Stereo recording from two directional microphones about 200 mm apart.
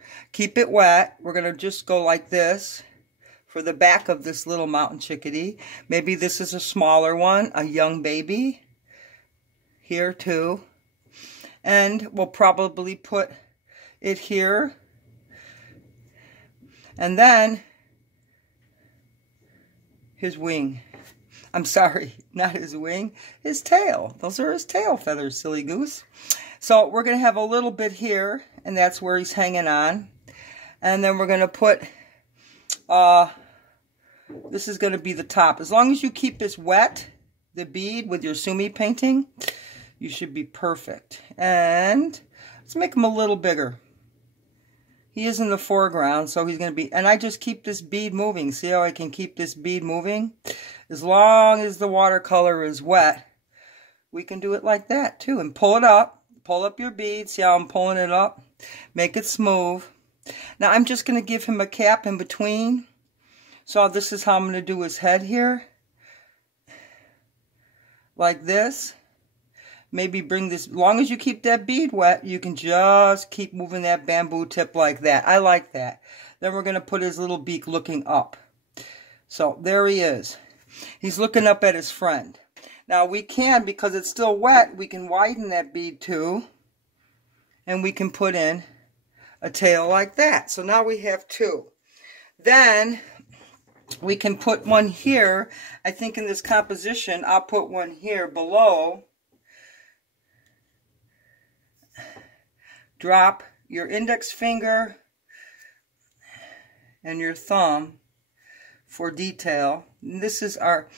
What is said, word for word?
Keep it wet. We're going to just go like this for the back of this little mountain chickadee. Maybe this is a smaller one, a young baby. Here too. And we'll probably put it here. And then his wing. I'm sorry, not his wing, his tail. Those are his tail feathers, silly goose. So we're going to have a little bit here, and that's where he's hanging on. And then we're going to put, uh, this is going to be the top. As long as you keep this wet, the bead with your Sumi painting, you should be perfect. And let's make him a little bigger. He is in the foreground, so he's going to be, and I just keep this bead moving. See how I can keep this bead moving? As long as the watercolor is wet, we can do it like that too. And pull it up. Pull up your bead. See how I'm pulling it up? Make it smooth. Now I'm just going to give him a cap in between. So this is how I'm going to do his head here. Like this. Maybe bring this, as long as you keep that bead wet, you can just keep moving that bamboo tip like that. I like that. Then we're going to put his little beak looking up. So there he is. He's looking up at his friend. Now we can, because it's still wet, we can widen that bead too. And we can put in a tail like that. So now we have two. Then we can put one here. I think in this composition, I'll put one here below. Drop your index finger and your thumb for detail. And this is our,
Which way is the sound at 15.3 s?
35° right (ahead or behind).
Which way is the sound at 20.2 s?
35° right (ahead or behind).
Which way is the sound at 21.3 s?
45° right (ahead or behind).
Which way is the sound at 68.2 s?
30° right (ahead or behind).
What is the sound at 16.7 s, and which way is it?
Speech, 35° right (ahead or behind).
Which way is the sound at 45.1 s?
30° right (ahead or behind).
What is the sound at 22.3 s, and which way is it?
Speech, 30° right (ahead or behind).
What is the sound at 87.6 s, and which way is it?
Speech, 35° right (ahead or behind).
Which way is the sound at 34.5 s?
30° right (ahead or behind).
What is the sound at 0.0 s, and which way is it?
Speech, 45° right (ahead or behind).